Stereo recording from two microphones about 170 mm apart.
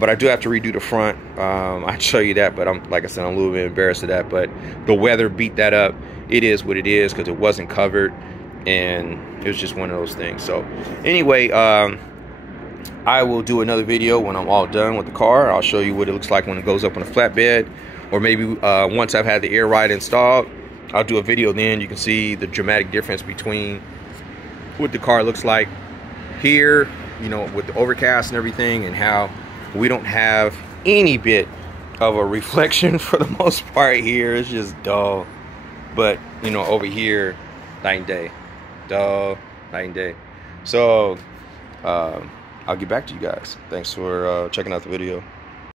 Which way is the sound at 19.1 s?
5° left (ahead or behind).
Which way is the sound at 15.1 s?
20° right (ahead or behind).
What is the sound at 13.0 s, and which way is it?
Speech, 15° left (ahead or behind).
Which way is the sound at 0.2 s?
5° left (ahead or behind).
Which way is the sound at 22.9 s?
15° left (ahead or behind).